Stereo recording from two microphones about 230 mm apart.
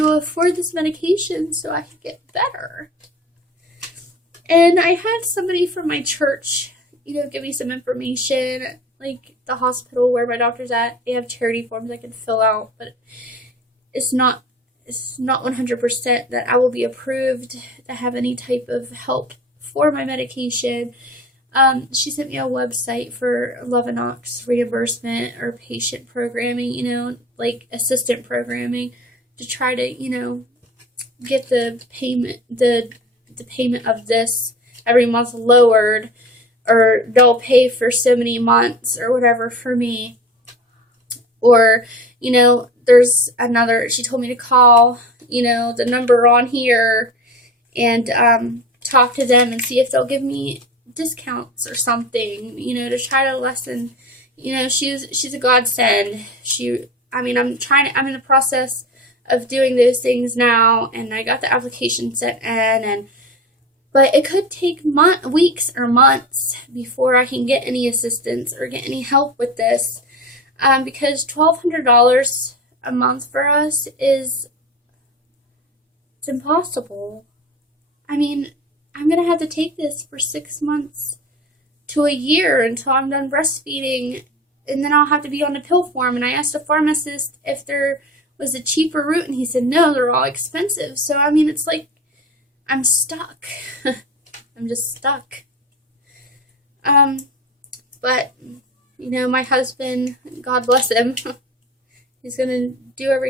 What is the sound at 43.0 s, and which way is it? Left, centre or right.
A woman's voice, centre.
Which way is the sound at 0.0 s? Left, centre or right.
Right.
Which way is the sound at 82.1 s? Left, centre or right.
Centre.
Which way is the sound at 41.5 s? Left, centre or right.
Right.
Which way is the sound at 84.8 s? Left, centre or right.
Right.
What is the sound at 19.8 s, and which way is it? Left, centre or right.
A woman's voice, right.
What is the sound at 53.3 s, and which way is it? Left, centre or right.
A woman's voice, right.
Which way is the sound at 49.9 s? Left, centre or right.
Right.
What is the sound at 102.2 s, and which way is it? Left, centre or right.
A woman's voice, centre.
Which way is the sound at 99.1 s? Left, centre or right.
Right.